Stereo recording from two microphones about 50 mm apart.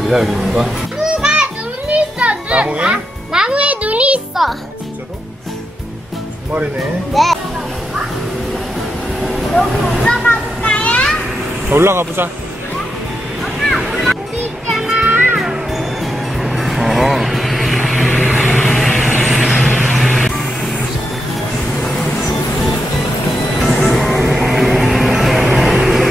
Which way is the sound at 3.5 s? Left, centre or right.
Right.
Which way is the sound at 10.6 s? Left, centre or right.
Left.